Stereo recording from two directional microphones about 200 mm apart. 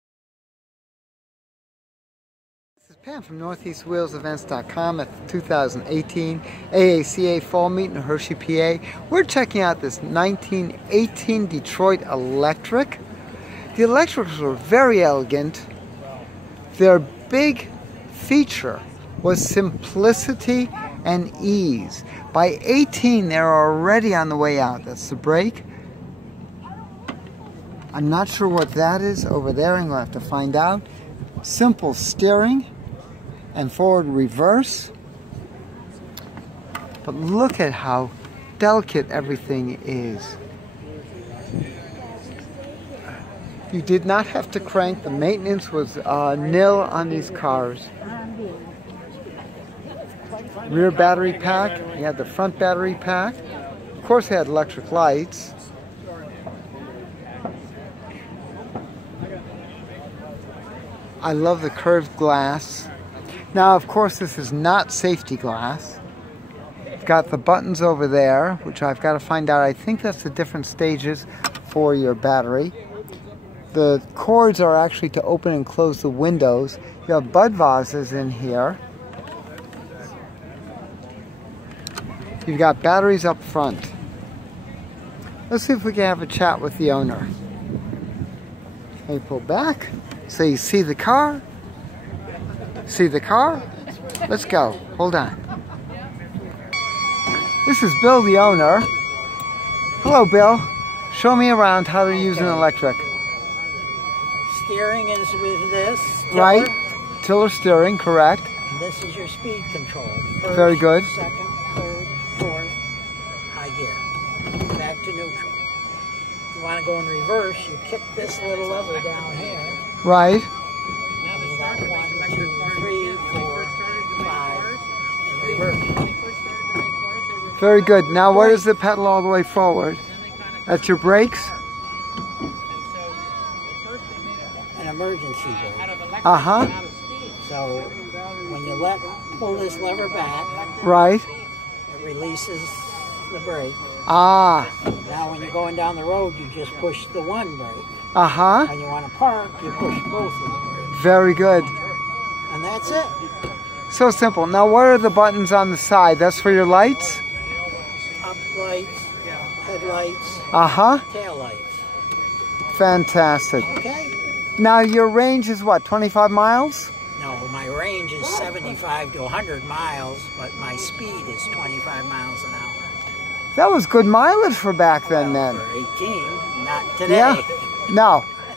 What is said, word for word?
This is Pam from Northeast Wheels Events dot com at the two thousand eighteen A A C A Fall Meet in Hershey, P A. We're checking out this nineteen eighteen Detroit Electric. The Electrics were very elegant. Their big feature was simplicity and ease. By eighteen, they're already on the way out. That's the brake. I'm not sure what that is over there. I'm going to have to find out. Simple steering and forward reverse. But look at how delicate everything is. You did not have to crank. The maintenance was uh, nil on these cars. Rear battery pack. You had the front battery pack. Of course, they had electric lights. I love the curved glass. Now, of course, this is not safety glass. You've got the buttons over there, which I've got to find out. I think that's the different stages for your battery. The cords are actually to open and close the windows. You have bud vases in here. You've got batteries up front. Let's see if we can have a chat with the owner. Let me pull back. So you see the car? See the car? Let's go. Hold on. This is Bill, the owner. Hello, Bill. Show me around how to use an electric. Steering is with this. Tiller. Right. Tiller steering, correct. And this is your speed control. First, very good. Second, third, fourth, high gear. Back to neutral. If you want to go in reverse, you kick this little lever down here. Right. Now the starter makes electric cars three, four, five, and reverse. Very good. Now where does the pedal all the way forward? That's your brakes? An emergency brake. Uh-huh. So when you let pull this lever back, right, it releases the brake. Ah. Now when you're going down the road, you just push the one brake. Uh-huh. When you want to park, you push both of them. Very good. And that's it. So simple. Now, what are the buttons on the side? That's for your lights? Up lights, headlights, uh-huh, tail lights. Fantastic. Okay. Now, your range is what, twenty-five miles? No, my range is seventy-five to one hundred miles, but my speed is twenty-five miles an hour. That was good mileage for back then, well, then. For eighteen, not today. Yeah. No.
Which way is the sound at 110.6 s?
10° left (ahead or behind).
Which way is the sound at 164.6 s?
15° left (ahead or behind).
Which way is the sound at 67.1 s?
5° left (ahead or behind).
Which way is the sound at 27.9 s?
20° right (ahead or behind).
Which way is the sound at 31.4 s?
35° right (ahead or behind).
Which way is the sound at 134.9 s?
35° left (ahead or behind).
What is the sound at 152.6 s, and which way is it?
Speech, 15° left (ahead or behind).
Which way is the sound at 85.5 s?
15° left (ahead or behind).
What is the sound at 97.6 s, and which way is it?
Speech, 5° left (ahead or behind).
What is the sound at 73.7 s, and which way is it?
Speech, 15° left (ahead or behind).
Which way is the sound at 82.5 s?
Centre (ahead or behind).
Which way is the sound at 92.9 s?
5° left (ahead or behind).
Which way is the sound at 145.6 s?
30° left (ahead or behind).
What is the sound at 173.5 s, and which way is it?
Speech, 10° left (ahead or behind).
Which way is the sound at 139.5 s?
35° left (ahead or behind).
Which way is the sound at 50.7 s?
10° right (ahead or behind).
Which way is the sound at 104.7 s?
10° left (ahead or behind).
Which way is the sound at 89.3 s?
20° left (ahead or behind).